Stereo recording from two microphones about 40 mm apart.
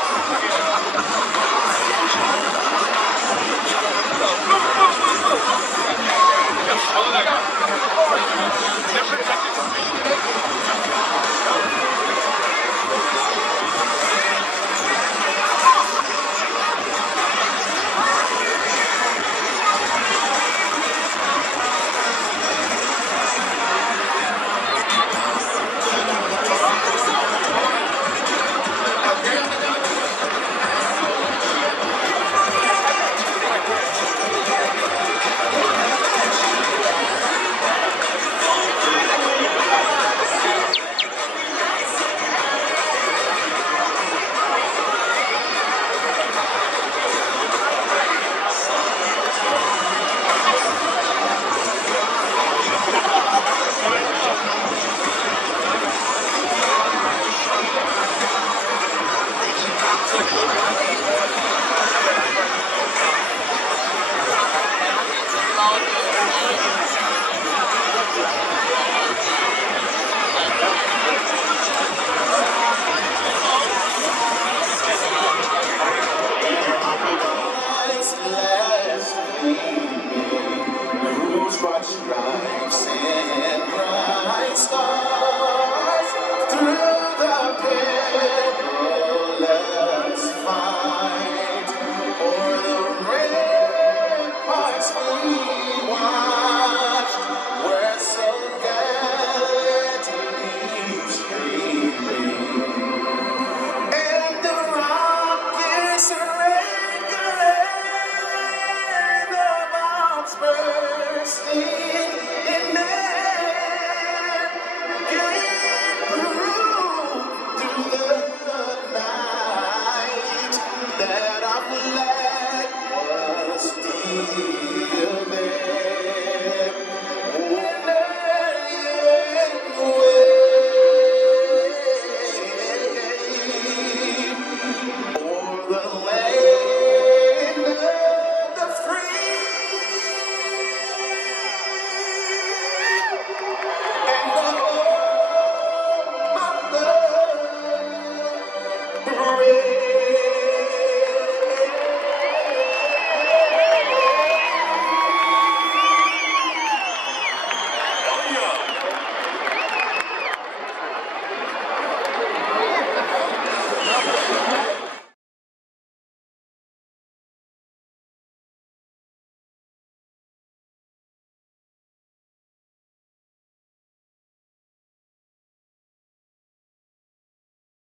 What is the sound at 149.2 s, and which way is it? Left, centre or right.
Music, left.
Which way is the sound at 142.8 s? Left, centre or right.
Right.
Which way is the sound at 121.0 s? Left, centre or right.
Left.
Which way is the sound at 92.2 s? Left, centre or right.
Left.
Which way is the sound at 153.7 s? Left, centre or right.
Right.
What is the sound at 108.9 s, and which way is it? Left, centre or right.
Music, left.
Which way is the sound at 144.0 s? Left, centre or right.
Left.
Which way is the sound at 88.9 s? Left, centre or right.
Left.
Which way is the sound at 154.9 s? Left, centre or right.
Right.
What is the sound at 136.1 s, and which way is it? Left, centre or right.
Singing, left.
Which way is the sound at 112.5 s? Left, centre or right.
Left.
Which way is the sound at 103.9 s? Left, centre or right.
Left.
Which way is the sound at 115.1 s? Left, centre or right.
Left.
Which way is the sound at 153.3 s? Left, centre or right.
Centre.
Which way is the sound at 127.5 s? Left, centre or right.
Left.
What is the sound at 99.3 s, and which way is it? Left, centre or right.
Music, left.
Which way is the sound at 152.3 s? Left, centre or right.
Left.